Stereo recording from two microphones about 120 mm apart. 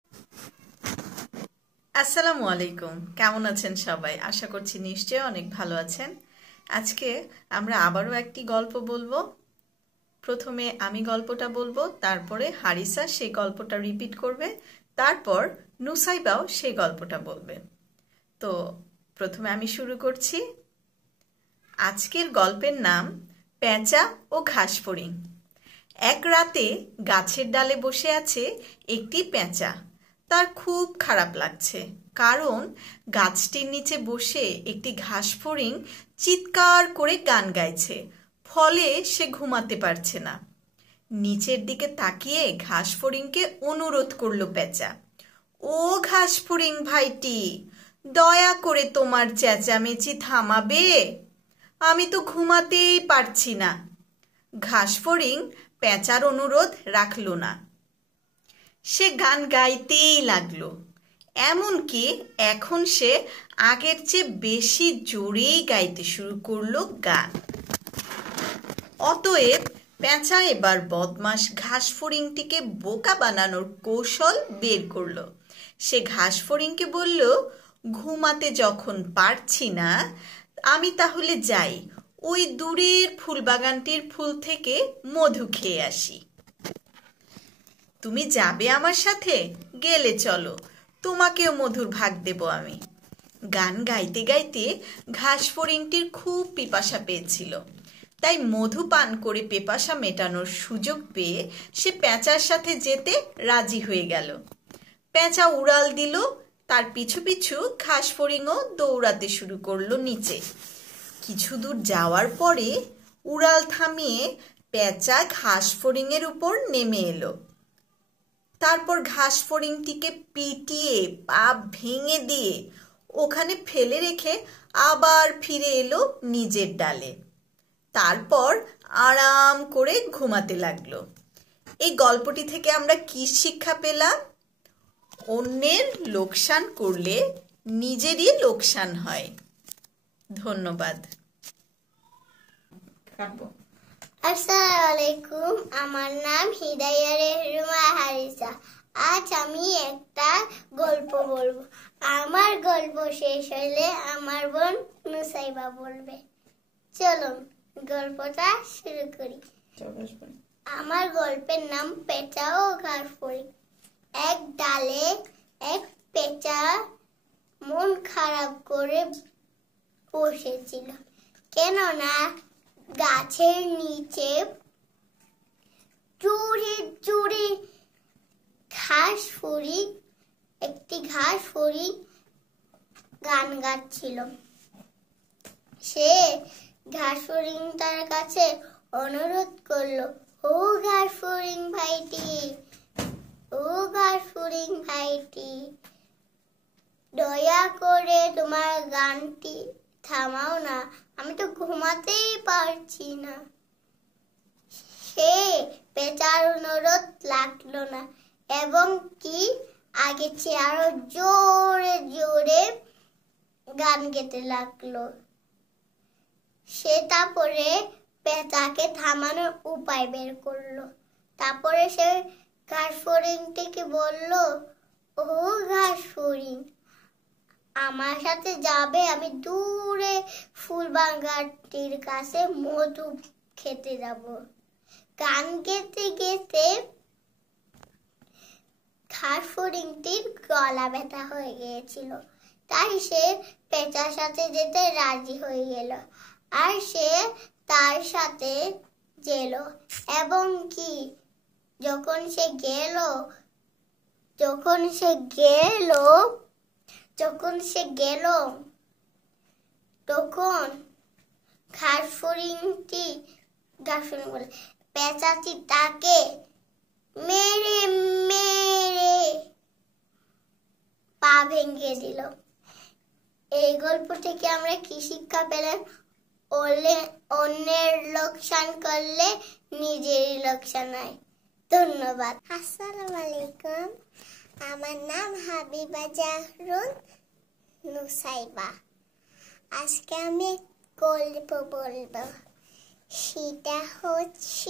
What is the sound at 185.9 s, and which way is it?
Child singing, 5° left (ahead or behind).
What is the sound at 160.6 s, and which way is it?
A child's voice, 5° left (ahead or behind).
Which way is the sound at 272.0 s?
5° left (ahead or behind).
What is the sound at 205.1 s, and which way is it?
Babbling, 5° left (ahead or behind).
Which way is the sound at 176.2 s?
5° left (ahead or behind).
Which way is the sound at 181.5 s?
5° left (ahead or behind).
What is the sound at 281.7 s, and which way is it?
A child's voice, 5° left (ahead or behind).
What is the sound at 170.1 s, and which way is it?
A woman's voice, 5° left (ahead or behind).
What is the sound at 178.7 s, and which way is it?
A child's voice, 5° left (ahead or behind).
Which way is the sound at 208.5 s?
5° left (ahead or behind).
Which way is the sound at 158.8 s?
5° left (ahead or behind).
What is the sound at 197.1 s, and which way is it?
Child singing, 5° left (ahead or behind).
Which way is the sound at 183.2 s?
5° left (ahead or behind).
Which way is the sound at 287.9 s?
10° left (ahead or behind).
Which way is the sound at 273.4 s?
Centre (ahead or behind).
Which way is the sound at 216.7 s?
5° left (ahead or behind).